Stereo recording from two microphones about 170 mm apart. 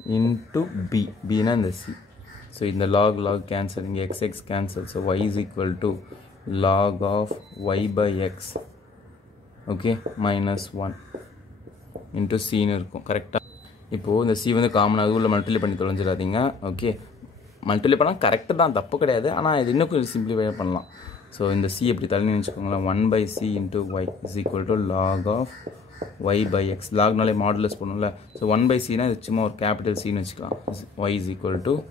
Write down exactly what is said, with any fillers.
into b, b na the c. So in the log log cancelling, x x cancel, so y is equal to log of y by x, okay, minus one into c nu irukum, correct ah. Ipo இந்த c வந்து common அது உள்ள multiply பண்ணி தொலைஞ்சிராதீங்க, okay. Multiply பண்ணா correct தான், தப்பு கிடையாது. ஆனா இது இன்னும் கொஞ்சம் சிம்பிளிஃபை பண்ணலாம். So இந்த c எப்படி தள்ளி நினைச்சுக்கோங்க, one by c into y is equal to log of y by x. log நாலே modulus பண்ணும்ல, so one by c னா இது சும்மா ஒரு கேபிட்டல் c னு வெச்சுக்கலாம். y is equal to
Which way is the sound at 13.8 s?
30° left (ahead or behind).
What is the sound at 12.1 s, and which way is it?
Speech, 30° left (ahead or behind).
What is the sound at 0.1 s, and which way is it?
A man's voice, 20° left (ahead or behind).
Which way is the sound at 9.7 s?
30° left (ahead or behind).